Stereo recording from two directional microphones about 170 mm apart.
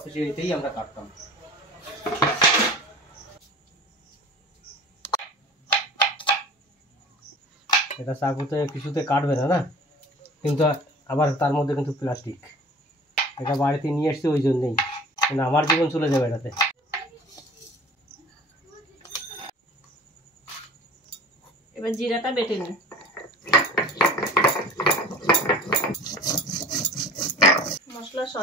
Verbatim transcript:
খুঁচিতেই আমরা কাটতাম। এটা চাকুতে কিছুতে কাটবে না না, কিন্তু আবার তার মধ্যে কিন্তু প্লাস্টিক। এটা বাড়িতে নিয়ে এসছি ওই জন্যেই, কিন্তু আমার জীবন চলে যাবে এটাতে। এবার জিরাটা বেটে নিই। মশলা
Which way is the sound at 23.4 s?
25° left (ahead or behind).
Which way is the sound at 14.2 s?
15° left (ahead or behind).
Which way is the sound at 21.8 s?
Centre (ahead or behind).